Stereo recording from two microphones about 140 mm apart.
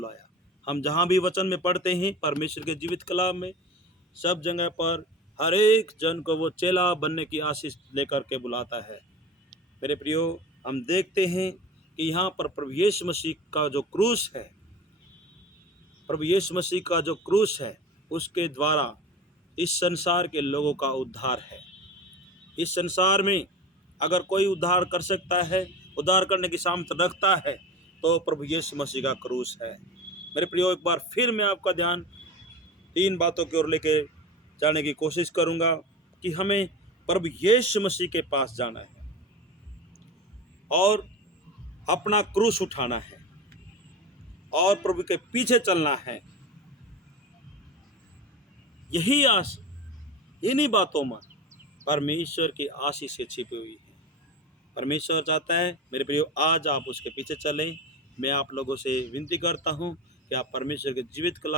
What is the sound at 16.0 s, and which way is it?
A man's voice, 50° left (ahead or behind).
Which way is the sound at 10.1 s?
45° left (ahead or behind).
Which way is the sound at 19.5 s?
50° left (ahead or behind).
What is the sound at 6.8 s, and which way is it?
A man's voice, 40° left (ahead or behind).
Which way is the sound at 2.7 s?
50° left (ahead or behind).